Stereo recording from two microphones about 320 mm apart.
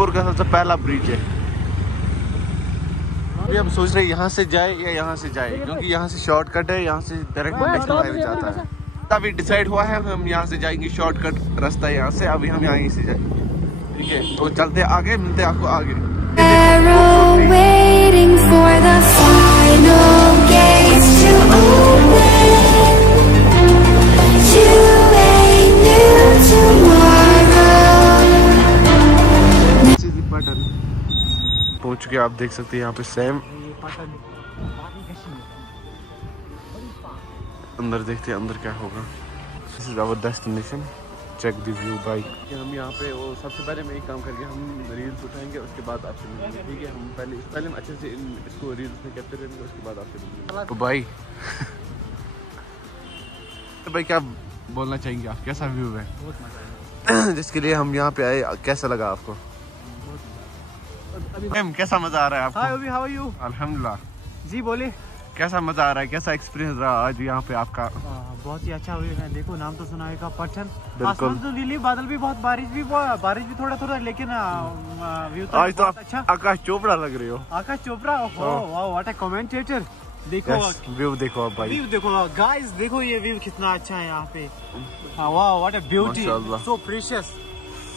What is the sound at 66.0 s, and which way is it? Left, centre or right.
Speech, centre.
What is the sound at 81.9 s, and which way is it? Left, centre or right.
Speech, left.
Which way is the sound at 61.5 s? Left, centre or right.
Centre.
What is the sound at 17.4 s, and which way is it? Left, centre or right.
Speech, centre.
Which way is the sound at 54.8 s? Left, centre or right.
Centre.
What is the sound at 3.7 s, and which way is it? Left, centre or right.
Speech, centre.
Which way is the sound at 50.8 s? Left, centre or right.
Centre.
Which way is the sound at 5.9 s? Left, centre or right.
Centre.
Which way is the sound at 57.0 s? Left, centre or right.
Centre.